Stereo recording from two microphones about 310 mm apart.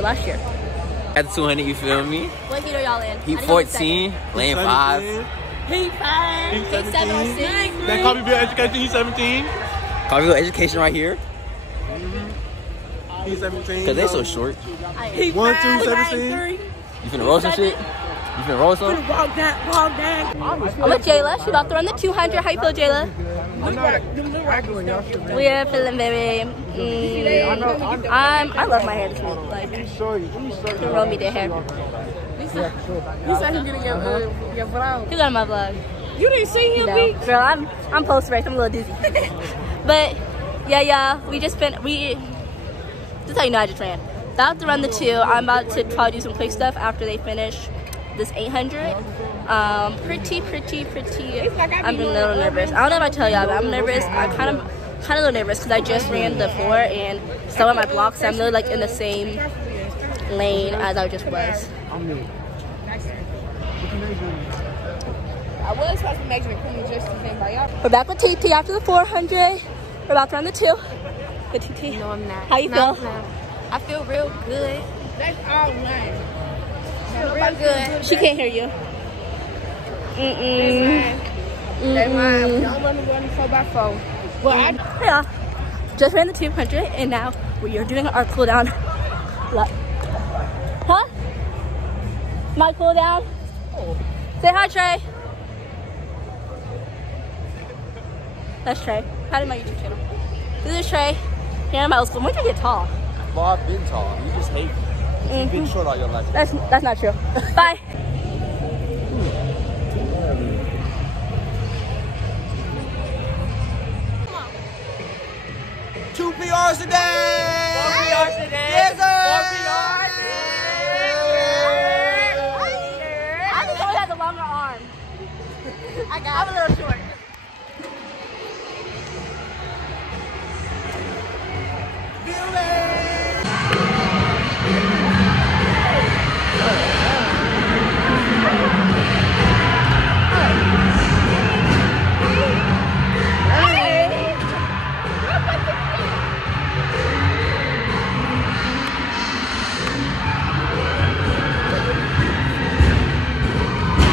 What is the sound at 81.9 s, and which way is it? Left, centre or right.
Speech, centre.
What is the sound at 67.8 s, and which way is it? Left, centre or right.
Speech, centre.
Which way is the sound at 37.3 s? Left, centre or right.
Centre.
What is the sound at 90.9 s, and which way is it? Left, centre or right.
Speech, right.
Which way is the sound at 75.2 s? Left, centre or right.
Left.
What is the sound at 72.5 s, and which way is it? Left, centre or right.
A woman's voice, centre.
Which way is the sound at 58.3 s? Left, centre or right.
Centre.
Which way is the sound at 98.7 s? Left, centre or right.
Centre.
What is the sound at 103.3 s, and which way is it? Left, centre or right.
Speech, centre.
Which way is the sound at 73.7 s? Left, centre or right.
Centre.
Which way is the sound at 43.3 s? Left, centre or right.
Centre.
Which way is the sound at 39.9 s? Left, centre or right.
Centre.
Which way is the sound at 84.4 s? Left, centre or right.
Right.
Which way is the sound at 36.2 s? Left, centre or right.
Right.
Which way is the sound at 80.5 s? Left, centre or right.
Centre.